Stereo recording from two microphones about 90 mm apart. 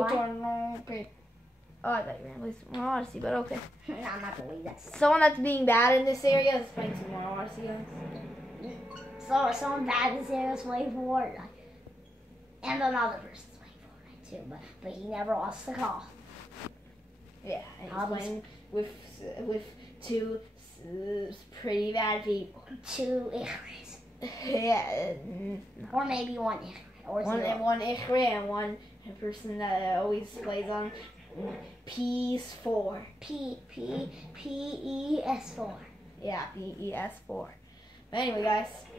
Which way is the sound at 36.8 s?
25° left (ahead or behind).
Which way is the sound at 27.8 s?
45° left (ahead or behind).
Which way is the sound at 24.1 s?
40° left (ahead or behind).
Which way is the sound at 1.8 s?
20° left (ahead or behind).